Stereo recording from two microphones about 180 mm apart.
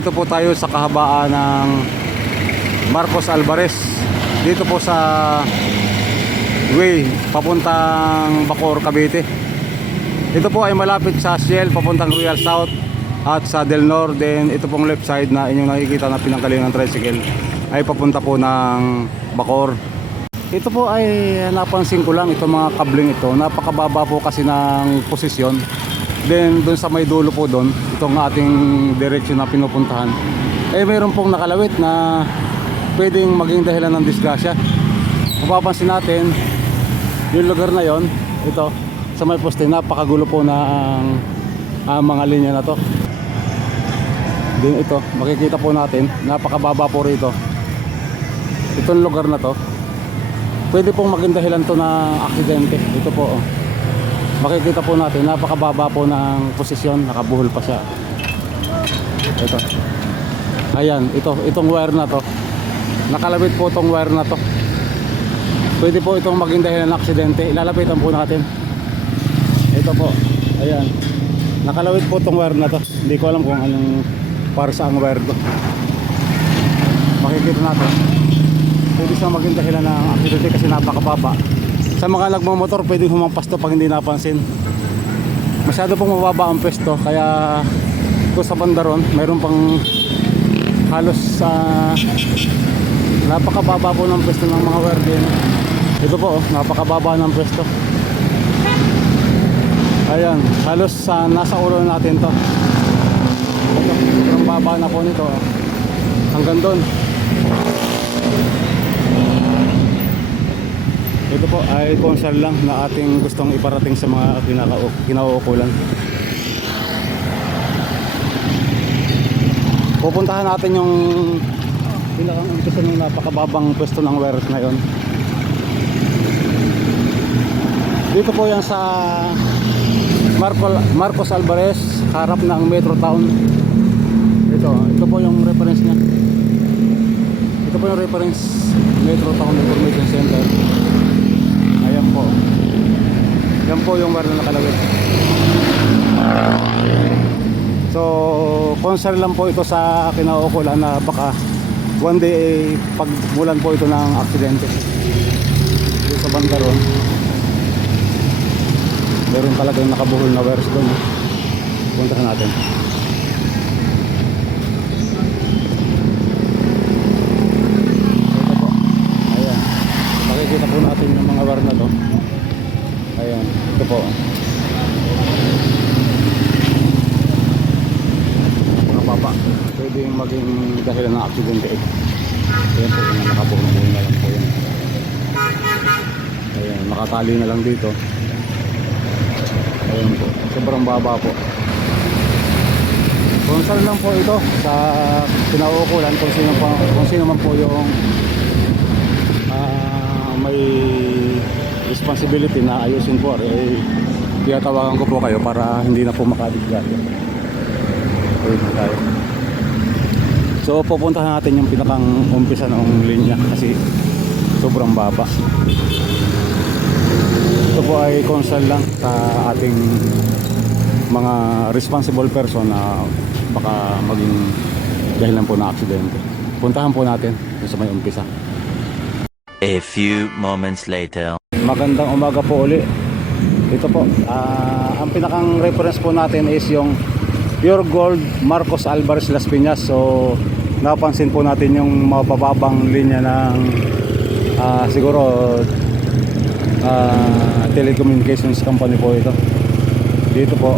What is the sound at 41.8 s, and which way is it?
Speech, 40° right (ahead or behind).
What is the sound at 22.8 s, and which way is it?
Speech, 15° right (ahead or behind).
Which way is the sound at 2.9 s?
5° right (ahead or behind).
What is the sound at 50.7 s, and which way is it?
Speech, 30° right (ahead or behind).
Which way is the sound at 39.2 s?
35° right (ahead or behind).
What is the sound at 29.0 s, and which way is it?
Speech, 15° right (ahead or behind).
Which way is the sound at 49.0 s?
20° right (ahead or behind).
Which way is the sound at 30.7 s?
20° right (ahead or behind).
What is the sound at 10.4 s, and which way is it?
Speech, 5° right (ahead or behind).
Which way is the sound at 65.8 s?
25° right (ahead or behind).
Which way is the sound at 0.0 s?
5° right (ahead or behind).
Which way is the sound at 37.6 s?
25° right (ahead or behind).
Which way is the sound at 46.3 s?
35° right (ahead or behind).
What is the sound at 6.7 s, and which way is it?
Speech, 5° right (ahead or behind).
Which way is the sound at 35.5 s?
20° right (ahead or behind).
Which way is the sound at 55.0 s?
30° right (ahead or behind).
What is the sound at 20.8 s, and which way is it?
Speech, 15° right (ahead or behind).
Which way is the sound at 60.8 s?
30° right (ahead or behind).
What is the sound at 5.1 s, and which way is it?
Speech, 5° left (ahead or behind).